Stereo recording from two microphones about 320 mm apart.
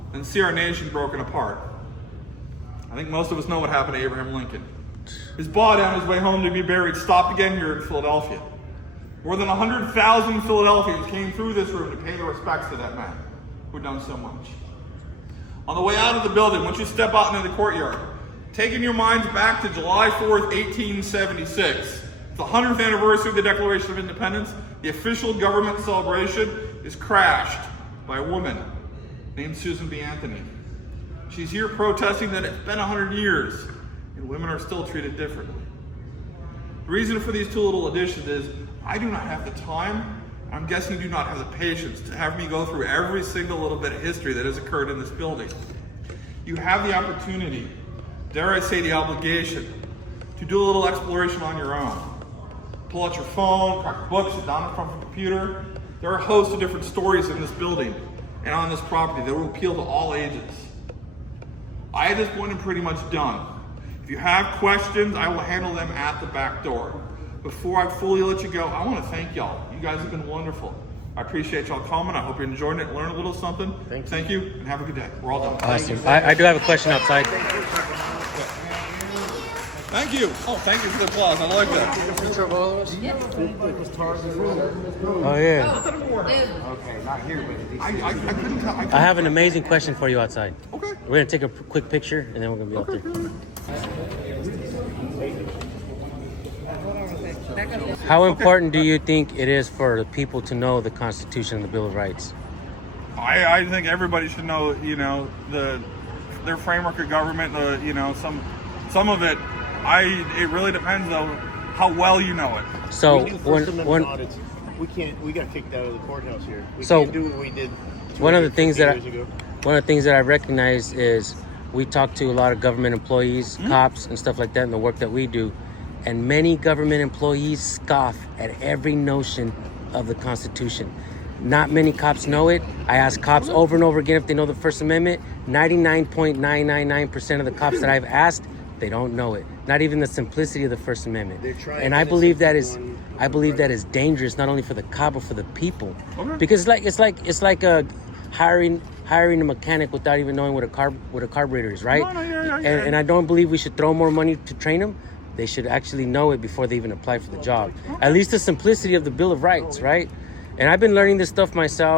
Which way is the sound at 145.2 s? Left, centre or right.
Centre.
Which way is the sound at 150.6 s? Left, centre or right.
Centre.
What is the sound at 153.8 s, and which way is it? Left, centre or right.
Speech, centre.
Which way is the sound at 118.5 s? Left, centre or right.
Left.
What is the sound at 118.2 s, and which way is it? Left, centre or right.
Speech, centre.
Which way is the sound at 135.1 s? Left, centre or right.
Centre.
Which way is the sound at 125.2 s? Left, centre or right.
Left.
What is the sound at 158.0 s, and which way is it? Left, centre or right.
Speech, centre.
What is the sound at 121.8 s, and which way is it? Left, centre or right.
Speech, centre.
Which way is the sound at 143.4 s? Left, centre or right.
Left.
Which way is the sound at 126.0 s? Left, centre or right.
Centre.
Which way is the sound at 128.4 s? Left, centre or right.
Left.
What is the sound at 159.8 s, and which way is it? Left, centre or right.
Speech, centre.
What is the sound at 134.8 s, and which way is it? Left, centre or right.
Speech, left.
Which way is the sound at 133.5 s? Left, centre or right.
Centre.